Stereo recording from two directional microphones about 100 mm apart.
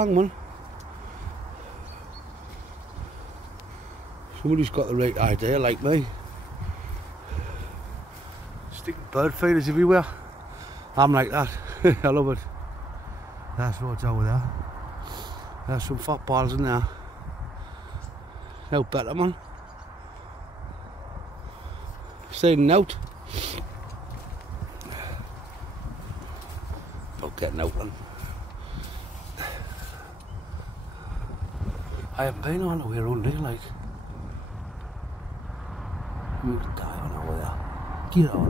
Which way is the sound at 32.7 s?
50° right (ahead or behind).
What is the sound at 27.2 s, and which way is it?
Speech, 55° right (ahead or behind).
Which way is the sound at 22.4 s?
90° right.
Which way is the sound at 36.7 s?
55° right (ahead or behind).